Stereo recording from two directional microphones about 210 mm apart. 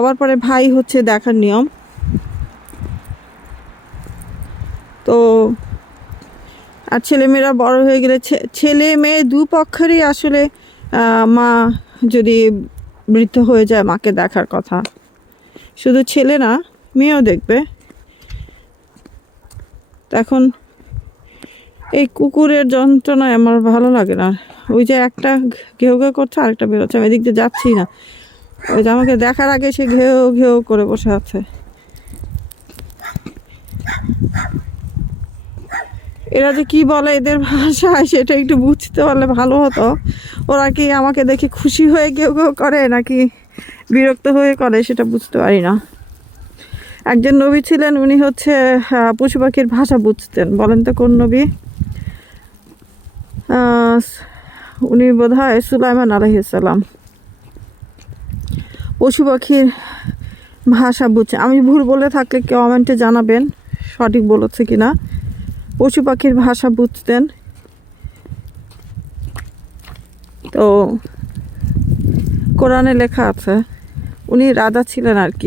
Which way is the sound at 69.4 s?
10° right (ahead or behind).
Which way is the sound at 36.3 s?
25° left (ahead or behind).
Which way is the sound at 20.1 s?
25° left (ahead or behind).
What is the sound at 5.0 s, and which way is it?
Speech, 25° left (ahead or behind).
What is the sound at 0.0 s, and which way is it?
Speech, 25° left (ahead or behind).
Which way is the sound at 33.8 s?
60° left (ahead or behind).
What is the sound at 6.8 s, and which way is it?
Speech, 20° left (ahead or behind).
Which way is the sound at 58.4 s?
15° right (ahead or behind).